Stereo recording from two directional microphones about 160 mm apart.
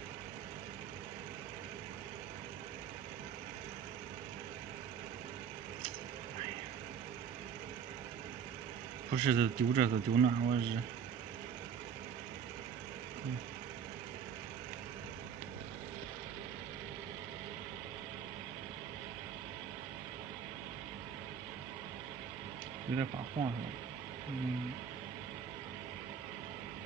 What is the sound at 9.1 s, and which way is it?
Speech, 45° right (ahead or behind).